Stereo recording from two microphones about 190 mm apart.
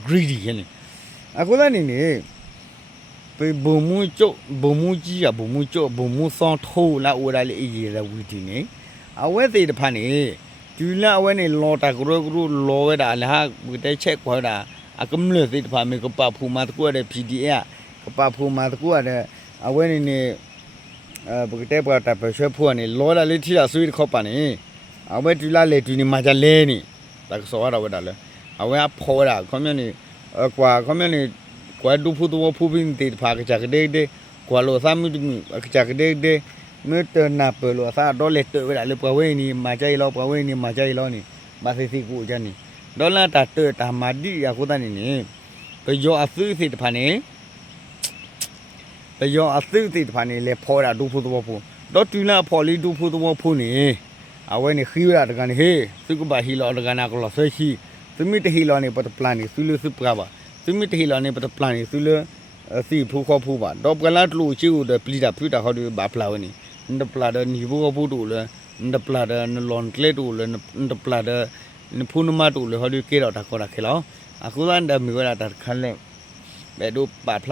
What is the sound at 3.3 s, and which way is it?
Speech, 15° right (ahead or behind).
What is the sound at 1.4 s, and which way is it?
Speech, 15° right (ahead or behind).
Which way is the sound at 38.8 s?
10° right (ahead or behind).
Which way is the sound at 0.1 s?
Centre (ahead or behind).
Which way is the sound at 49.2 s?
10° right (ahead or behind).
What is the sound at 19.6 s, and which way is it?
Speech, 10° right (ahead or behind).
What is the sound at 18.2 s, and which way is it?
Speech, 20° right (ahead or behind).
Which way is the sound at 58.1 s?
10° right (ahead or behind).